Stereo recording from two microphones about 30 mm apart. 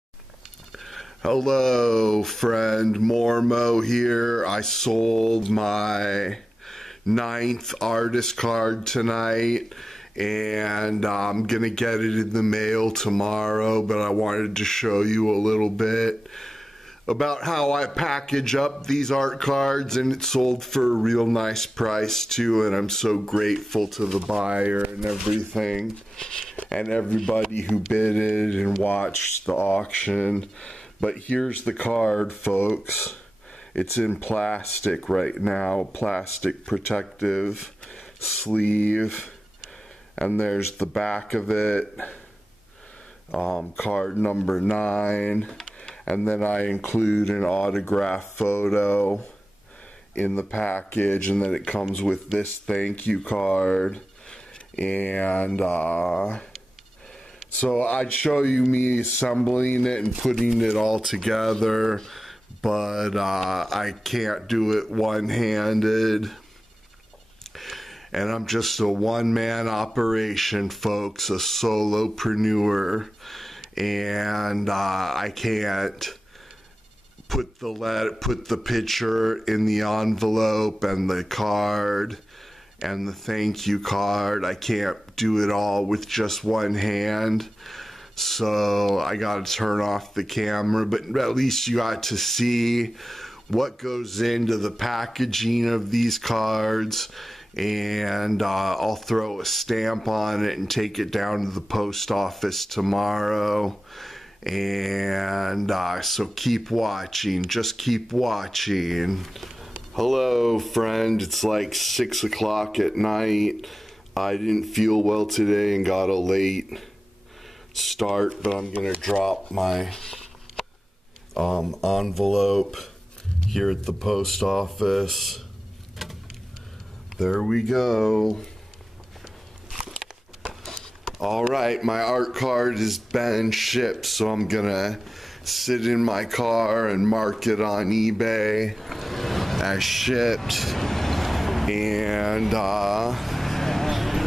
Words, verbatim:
Hello, friend. Mormo here. I sold my ninth artist card tonight, and I'm gonna get it in the mail tomorrow, but I wanted to show you a little bit about how I package up these art cards, and it sold for a real nice price too, and I'm so grateful to the buyer and everything and everybody who bid it and watched the auction. But here's the card, folks. It's in plastic right now, plastic protective sleeve, and there's the back of it, um, card number nine. And then I include an autograph photo in the package, and then it comes with this thank you card. And uh, so I'd show you me assembling it and putting it all together, but uh, I can't do it one-handed. And I'm just a one-man operation, folks, a solopreneur. And uh, I can't put the let put the picture in the envelope and the card and the thank you card. I can't do it all with just one hand, so I gotta turn off the camera. But at least you got to see what goes into the packaging of these cards. And uh, I'll throw a stamp on it and take it down to the post office tomorrow. And uh, so keep watching, just keep watching. Hello, friend. It's like six o'clock at night. I didn't feel well today and got a late start, but I'm gonna drop my um, envelope here at the post office. There we go. All right, my art card has been shipped, so I'm gonna sit in my car and mark it on eBay as shipped. And uh,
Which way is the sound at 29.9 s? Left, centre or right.
Left.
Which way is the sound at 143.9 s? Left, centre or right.
Centre.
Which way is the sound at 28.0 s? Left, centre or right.
Left.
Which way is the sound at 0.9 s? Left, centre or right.
Centre.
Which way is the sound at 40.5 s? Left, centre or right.
Centre.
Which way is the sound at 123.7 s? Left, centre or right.
Centre.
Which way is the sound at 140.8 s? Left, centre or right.
Centre.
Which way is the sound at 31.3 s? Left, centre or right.
Left.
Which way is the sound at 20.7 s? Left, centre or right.
Centre.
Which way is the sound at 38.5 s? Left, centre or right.
Left.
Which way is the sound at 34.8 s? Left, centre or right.
Centre.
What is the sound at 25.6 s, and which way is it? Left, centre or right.
Speech, centre.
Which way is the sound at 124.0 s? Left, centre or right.
Centre.